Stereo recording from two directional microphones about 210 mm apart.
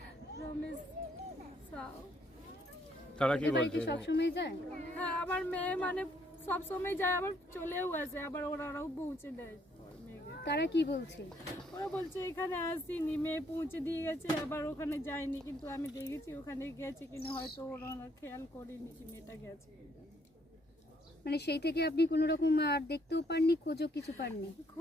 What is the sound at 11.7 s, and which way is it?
Speech, 15° left (ahead or behind).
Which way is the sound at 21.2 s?
50° left (ahead or behind).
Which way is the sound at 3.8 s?
55° left (ahead or behind).